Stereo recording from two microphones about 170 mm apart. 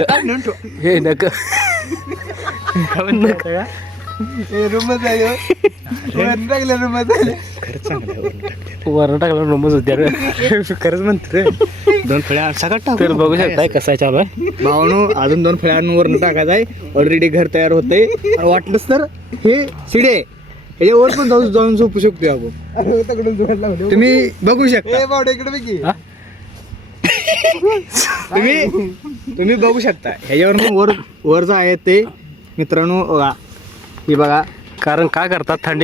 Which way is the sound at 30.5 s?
40° right (ahead or behind).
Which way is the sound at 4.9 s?
5° right (ahead or behind).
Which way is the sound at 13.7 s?
60° right (ahead or behind).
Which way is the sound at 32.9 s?
15° right (ahead or behind).